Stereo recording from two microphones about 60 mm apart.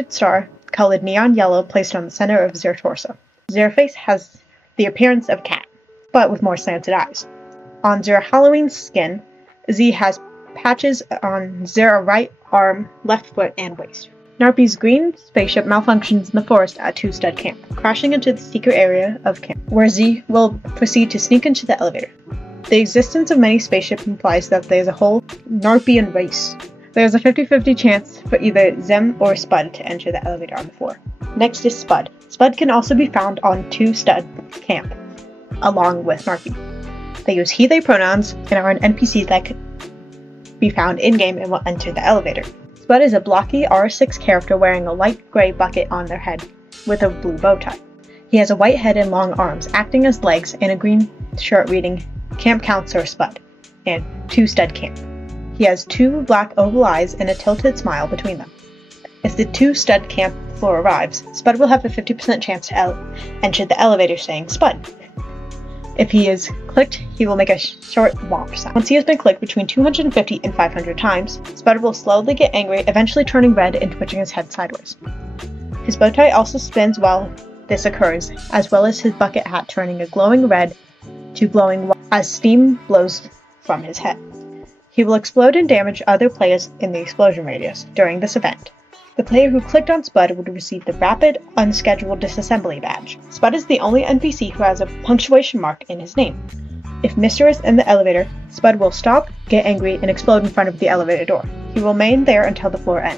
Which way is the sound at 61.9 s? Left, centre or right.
Centre.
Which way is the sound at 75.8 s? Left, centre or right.
Centre.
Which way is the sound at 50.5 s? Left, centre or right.
Centre.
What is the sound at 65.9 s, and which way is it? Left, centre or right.
A woman's voice, centre.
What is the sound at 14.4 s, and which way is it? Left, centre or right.
A woman's voice, centre.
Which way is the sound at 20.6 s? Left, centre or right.
Centre.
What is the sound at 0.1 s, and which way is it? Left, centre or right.
A woman's voice, centre.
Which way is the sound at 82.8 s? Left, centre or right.
Centre.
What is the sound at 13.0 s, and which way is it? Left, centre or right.
Speech, centre.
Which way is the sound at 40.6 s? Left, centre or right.
Centre.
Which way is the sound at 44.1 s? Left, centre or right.
Centre.